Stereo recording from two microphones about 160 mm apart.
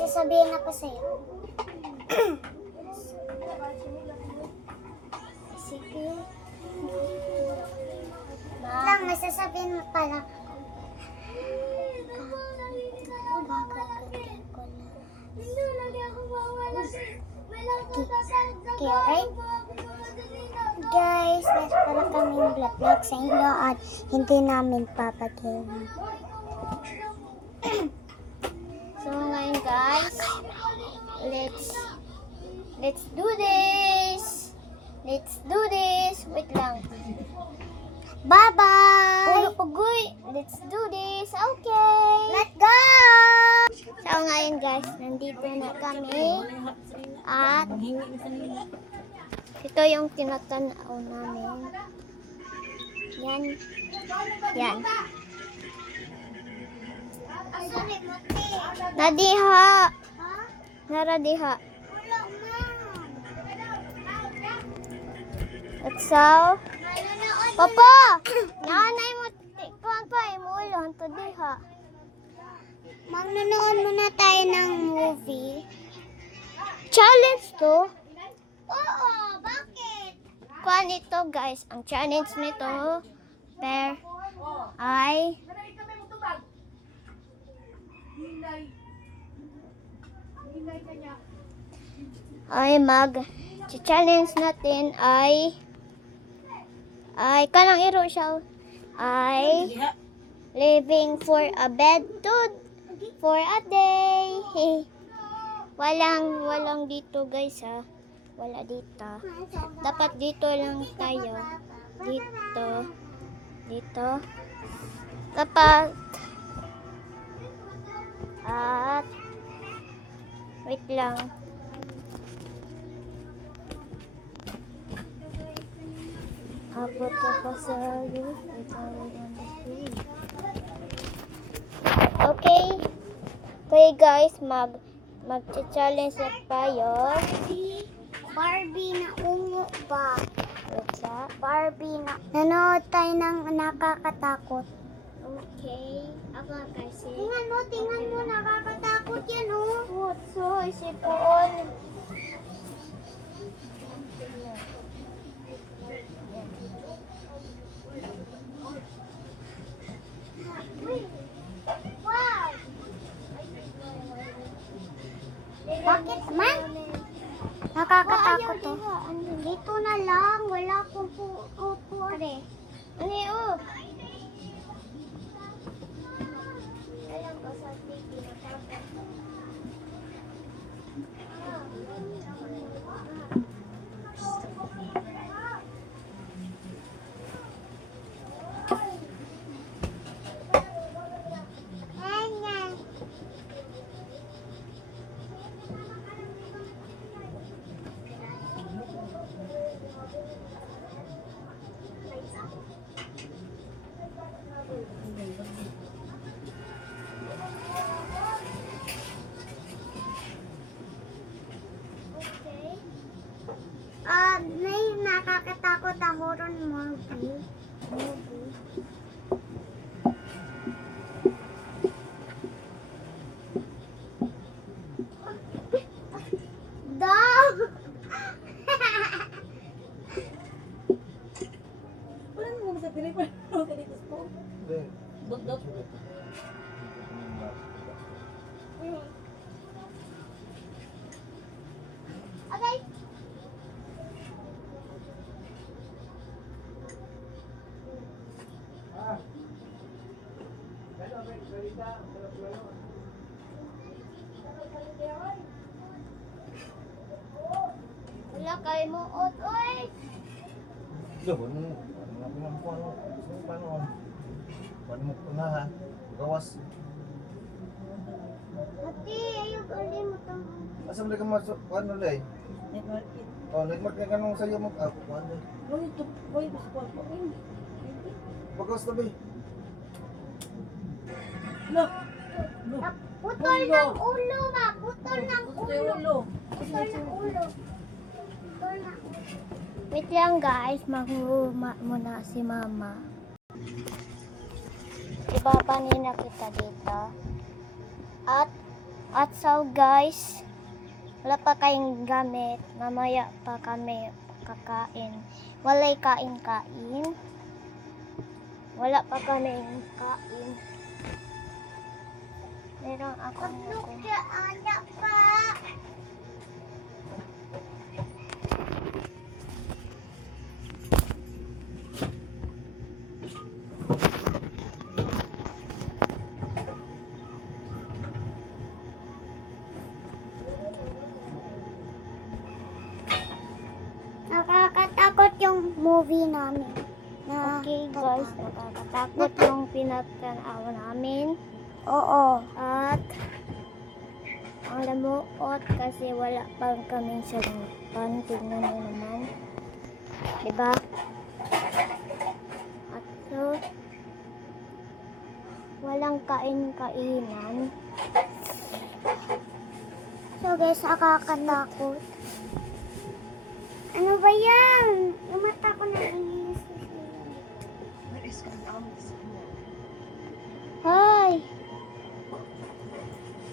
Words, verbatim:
Sasabihin ako sa'yo. Sige. Lang, may sasabihin mo pala ako. Kakagatin ko na. Okay, alright? Guys, meron pala kaming vlog sa inyo at hindi namin papagin. So ngayon guys, let's let's do this. Let's do this. Wait lang. Bye bye. Pugoy. Let's do this. Okay. Let's go. So ngayon guys, nandito na kami at ito yung tinatanaw namin. Yan. Yan. Nadiha. Naradiha. At so, Papa! Nanay mo, kuhan pa, imuulan to diha. Magnunood muna tayo ng movie. Challenge to? Oo, bakit? Kuhan ito guys, ang challenge nito per ay ay mag challenge natin ay ay kanang iro siya ay living for a bed to for a day. Walang walang dito guys ha. Wala dito. Dapat dito lang tayo. Dito. Dito. Dapat at wait lang. Abot ako sa okay. Okay guys, mag mag-challenge na tayo. Barbie na ungo ba? Whatsa? Barbie na. Nanood tayo ng nakakatakot. Okay. Ako kasi. Tingnan mo, tingnan mo. Nakakatakot yan, oh. Whatso? Isipon. Wow! Bakit man? Nakakatakot to. Dito na lang. Wala akong upo. Ano yun? Alam ko sa T V nakakatakot. Ah, uh, may nakakatakot na horror movie. Movie. Dog! Wala naman sa telepono. Sa dito po. Dog, dog. Okay. Wala kayo mo ot, oy! Gawin mo. Ano nga po ano? Paano? Paano mo na ha? Gawas. Ate, ayaw ulit mo itong... Asam na ka masok? Paano na eh? Network it. Oh, network na ka nung sa'yo mo. Ah, paano? Gawin ito. Gawin ito. Gawin ito. Pagkawas na ba eh? Look! Look! Putol ng ulo ba? Putol ng ulo! Putol ng ulo! Putol ng ulo! Wait lang guys, mag-uma muna si mama. Ipapanin na kita dito. At, at so guys, wala pa kayong gamit. Mamaya pa kami kakain. Wala'y kain-kain. Wala pa kami kain. Meron ako nito. Anak pa. Nakakatakot yung movie namin. Na okay guys, nakakatakot yung pinagtanaw namin. Oo. At ang lamuot kasi wala pang kaming sagutan. Tignan mo naman. Diba? At so, walang kain-kainan. So guys, nakakatakot. Ano ba yan? Yung mata ko na inis. Hi!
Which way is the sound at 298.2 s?
25° left (ahead or behind).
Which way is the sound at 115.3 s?
5° right (ahead or behind).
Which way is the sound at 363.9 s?
45° right (ahead or behind).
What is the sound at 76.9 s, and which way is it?
Speech, 30° left (ahead or behind).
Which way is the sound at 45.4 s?
25° left (ahead or behind).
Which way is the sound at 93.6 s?
5° left (ahead or behind).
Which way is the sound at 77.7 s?
10° left (ahead or behind).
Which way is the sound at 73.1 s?
55° left (ahead or behind).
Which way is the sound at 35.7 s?
Centre (ahead or behind).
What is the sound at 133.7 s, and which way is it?
A child's voice, centre (ahead or behind).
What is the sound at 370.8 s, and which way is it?
Music, 30° left (ahead or behind).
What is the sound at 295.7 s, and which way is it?
A child's voice, 5° left (ahead or behind).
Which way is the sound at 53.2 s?
35° right (ahead or behind).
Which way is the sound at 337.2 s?
25° right (ahead or behind).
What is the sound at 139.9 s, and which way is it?
Child singing, 20° right (ahead or behind).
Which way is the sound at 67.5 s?
25° left (ahead or behind).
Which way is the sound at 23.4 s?
20° left (ahead or behind).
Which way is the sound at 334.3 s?
55° right (ahead or behind).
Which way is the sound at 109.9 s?
40° right (ahead or behind).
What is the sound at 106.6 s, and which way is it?
Speech, 25° right (ahead or behind).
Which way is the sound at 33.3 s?
5° right (ahead or behind).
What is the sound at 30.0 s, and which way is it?
Child singing, 25° left (ahead or behind).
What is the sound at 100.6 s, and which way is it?
Child singing, 35° left (ahead or behind).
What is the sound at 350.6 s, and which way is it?
A child's voice, 15° left (ahead or behind).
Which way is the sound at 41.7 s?
20° right (ahead or behind).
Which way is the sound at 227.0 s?
10° left (ahead or behind).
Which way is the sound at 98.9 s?
5° left (ahead or behind).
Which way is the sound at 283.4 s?
5° right (ahead or behind).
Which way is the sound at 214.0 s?
15° left (ahead or behind).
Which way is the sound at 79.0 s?
70° right (ahead or behind).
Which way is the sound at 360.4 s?
30° right (ahead or behind).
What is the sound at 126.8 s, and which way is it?
A child's voice, 5° right (ahead or behind).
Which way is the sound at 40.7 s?
Centre (ahead or behind).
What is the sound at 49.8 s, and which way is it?
A child's voice, 5° right (ahead or behind).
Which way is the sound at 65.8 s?
5° left (ahead or behind).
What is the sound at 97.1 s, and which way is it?
Child singing, 35° left (ahead or behind).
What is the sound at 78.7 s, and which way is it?
Babbling, 45° right (ahead or behind).